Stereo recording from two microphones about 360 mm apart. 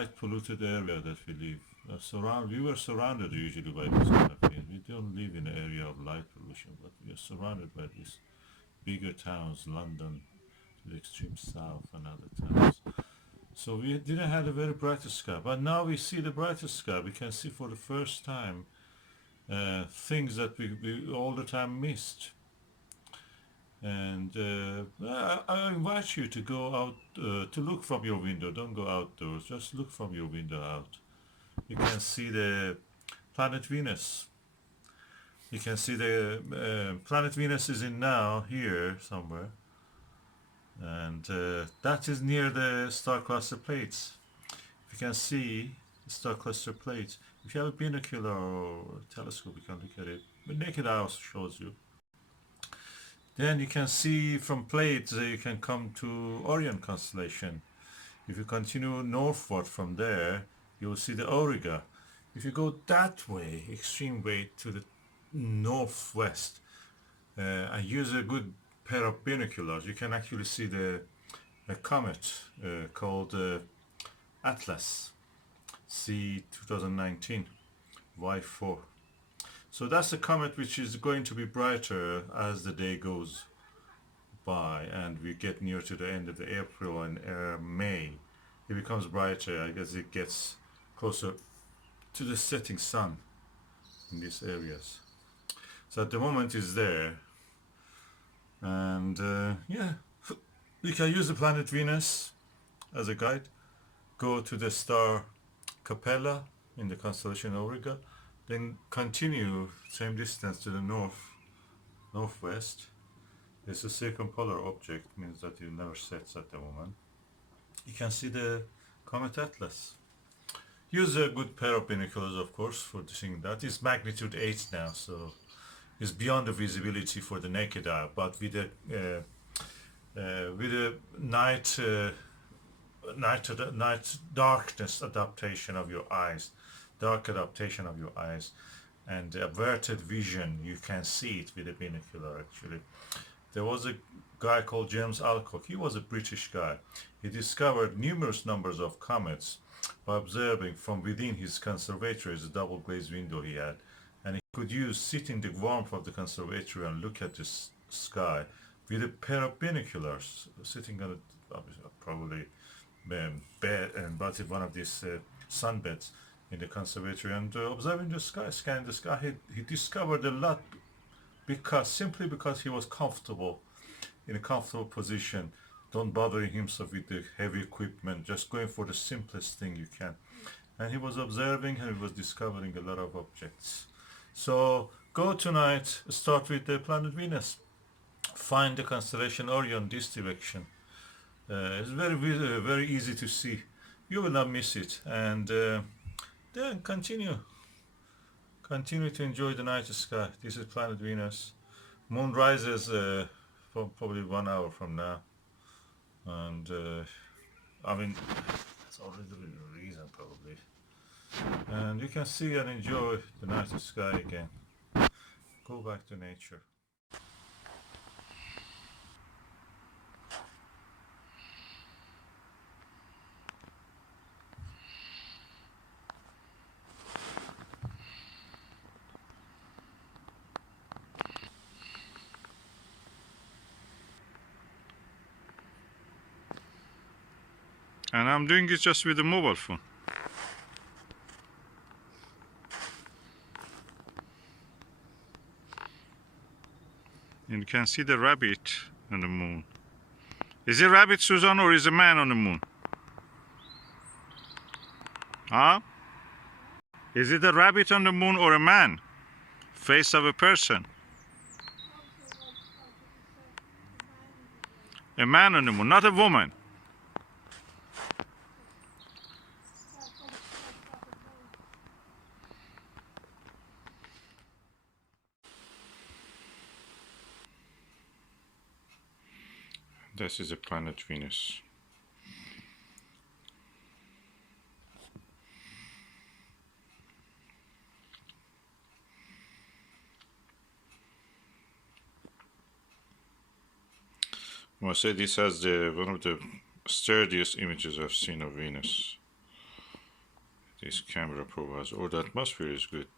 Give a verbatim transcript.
polluted area that we live. Uh, surround, we were surrounded usually by this kind of things. We don't live in an area of light pollution, but we are surrounded by these bigger towns, London, to the extreme south and other towns. So we didn't have a very bright sky, but now we see the brightest sky. We can see for the first time uh, things that we, we all the time missed. And uh, I, I invite you to go out, uh, to look from your window. Don't go outdoors, just look from your window out. You can see the planet Venus. You can see the uh, planet Venus is in now here somewhere. And uh, that is near the star cluster plates. If you can see the star cluster plates, if you have a binocular or a telescope, you can look at it. But naked eye shows you. Then you can see from plates, uh, you can come to Orion constellation. If you continue northward from there, you will see the Auriga. If you go that way, extreme way to the northwest, uh, and use a good pair of binoculars, you can actually see the a comet uh, called uh, Atlas C twenty nineteen Y four. So that's a comet which is going to be brighter as the day goes by and we get near to the end of the April and uh, May. It becomes brighter, I guess it gets closer to the setting sun in these areas. So at the moment it's there. And uh, yeah, we can use the planet Venus as a guide. Go to the star Capella in the constellation Auriga, then continue same distance to the north, northwest. It's a circumpolar object, means that it never sets at the moment. You can see the comet Atlas. Use a good pair of binoculars, of course, for seeing that. It's magnitude eight now, so it's beyond the visibility for the naked eye, but with a uh, uh, with a night uh, night night darkness adaptation of your eyes, dark adaptation of your eyes, and averted vision, you can see it with a binocular. Actually, there was a guy called James Alcock. He was a British guy. He discovered numerous numbers of comets by observing from within his conservatory, the double glazed window he had. And he could use, sit in the warmth of the conservatory and look at the sky with a pair of binoculars, sitting on a, probably um, bed, and but one of these uh, sunbeds in the conservatory and uh, observing the sky, scanning the sky. He, he discovered a lot because simply because he was comfortable, in a comfortable position, don't bothering himself with the heavy equipment, just going for the simplest thing you can. And he was observing and he was discovering a lot of objects. So go tonight, start with the planet Venus. Find the constellation Orion this direction. Uh, it's very, very, very easy to see. You will not miss it. And uh, then continue. Continue to enjoy the night sky. This is planet Venus. Moon rises uh, for probably one hour from now. And uh, I mean, that's already the reason probably. And you can see and enjoy the night sky again. Go back to nature. And I'm doing it just with a mobile phone. And you can see the rabbit on the moon. Is it rabbit, Susan, or is it a man on the moon? Huh? Is it a rabbit on the moon or a man? Face of a person. A man on the moon, not a woman. This is the planet Venus. I must say this has the one of the sturdiest images I've seen of Venus. This camera provides. Oh, the atmosphere is good.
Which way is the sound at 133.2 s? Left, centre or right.
Centre.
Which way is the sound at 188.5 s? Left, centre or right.
Centre.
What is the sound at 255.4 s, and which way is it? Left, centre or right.
Speech, centre.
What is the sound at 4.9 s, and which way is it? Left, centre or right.
Speech, left.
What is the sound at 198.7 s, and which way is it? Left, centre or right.
Speech, centre.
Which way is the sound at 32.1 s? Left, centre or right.
Centre.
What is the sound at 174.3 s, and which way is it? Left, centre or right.
Speech, centre.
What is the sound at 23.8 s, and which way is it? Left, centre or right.
Mantra, left.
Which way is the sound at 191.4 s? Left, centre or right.
Centre.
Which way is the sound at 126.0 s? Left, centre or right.
Centre.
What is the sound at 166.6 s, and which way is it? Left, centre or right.
Speech, centre.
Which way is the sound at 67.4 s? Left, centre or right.
Centre.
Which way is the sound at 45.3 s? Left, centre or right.
Centre.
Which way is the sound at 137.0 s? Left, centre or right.
Centre.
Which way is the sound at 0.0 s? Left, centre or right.
Left.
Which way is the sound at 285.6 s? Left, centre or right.
Centre.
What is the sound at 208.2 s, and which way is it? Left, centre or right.
Speech, right.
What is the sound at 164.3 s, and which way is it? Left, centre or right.
Speech, centre.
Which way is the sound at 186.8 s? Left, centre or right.
Centre.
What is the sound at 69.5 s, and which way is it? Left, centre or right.
Speech, centre.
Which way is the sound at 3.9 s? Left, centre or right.
Right.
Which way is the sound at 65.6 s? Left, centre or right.
Centre.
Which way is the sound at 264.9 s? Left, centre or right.
Centre.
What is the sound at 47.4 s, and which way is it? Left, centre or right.
Speech, centre.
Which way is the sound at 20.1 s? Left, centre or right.
Left.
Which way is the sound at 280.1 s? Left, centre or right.
Centre.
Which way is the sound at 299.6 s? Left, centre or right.
Centre.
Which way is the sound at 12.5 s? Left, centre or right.
Right.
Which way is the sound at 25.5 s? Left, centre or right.
Left.